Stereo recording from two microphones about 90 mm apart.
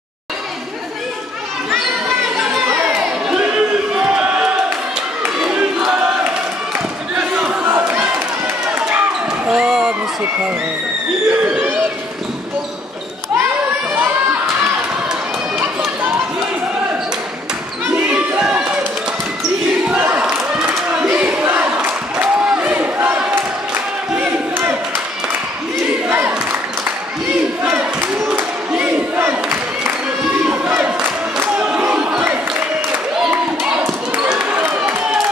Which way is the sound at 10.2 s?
20° right (ahead or behind).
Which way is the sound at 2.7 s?
25° right (ahead or behind).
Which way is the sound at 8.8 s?
10° right (ahead or behind).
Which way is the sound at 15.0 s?
5° right (ahead or behind).